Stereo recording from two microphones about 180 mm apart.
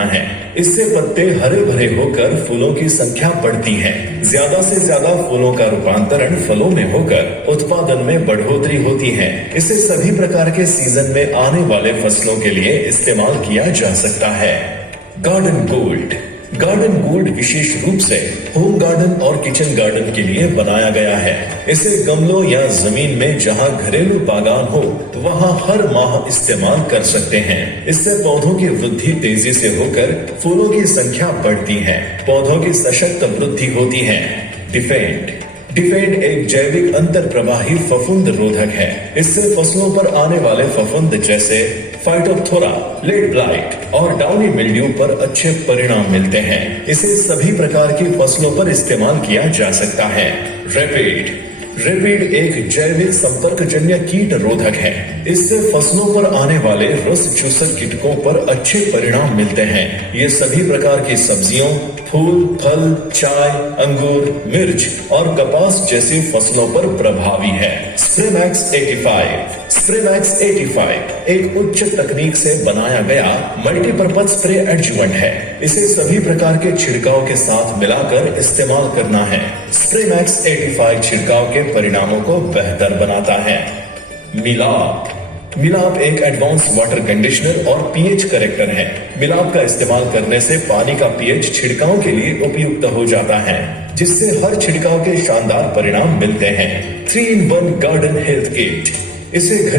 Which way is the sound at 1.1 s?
50° right (ahead or behind).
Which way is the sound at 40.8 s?
45° right (ahead or behind).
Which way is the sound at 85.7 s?
45° right (ahead or behind).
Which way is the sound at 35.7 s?
45° right (ahead or behind).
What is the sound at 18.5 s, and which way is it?
A man's voice, 50° right (ahead or behind).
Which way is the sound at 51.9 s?
45° right (ahead or behind).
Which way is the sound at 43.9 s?
45° right (ahead or behind).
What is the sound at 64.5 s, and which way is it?
A man's voice, 45° right (ahead or behind).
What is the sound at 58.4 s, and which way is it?
A man's voice, 45° right (ahead or behind).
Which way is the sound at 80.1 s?
45° right (ahead or behind).